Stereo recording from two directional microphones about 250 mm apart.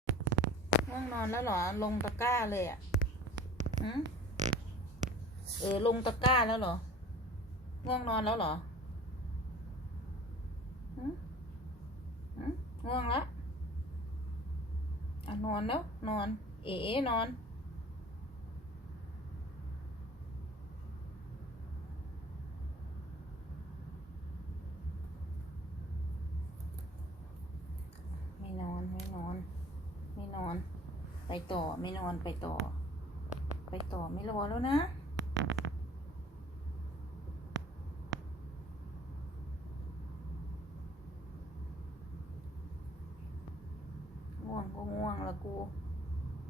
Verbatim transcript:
ง่วงนอนแล้วเหรอลงตะกร้าเลยอ่ะหืมเออลงตะกร้าแล้วเหรอง่วงนอนแล้วเหรอหืมหืมง่วงละอ่ะนอนแล้วนอนเอ๋นอนไม่นอนไม่นอนไม่นอนไปต่อไม่นอนไปต่อไปต่อไม่รอแล้วนะง่วงก็ง่วงละกู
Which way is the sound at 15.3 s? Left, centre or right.
Left.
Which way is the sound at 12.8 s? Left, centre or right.
Left.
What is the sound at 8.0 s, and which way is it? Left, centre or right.
A woman's voice, left.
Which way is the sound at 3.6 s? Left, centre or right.
Right.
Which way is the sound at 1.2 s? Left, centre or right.
Centre.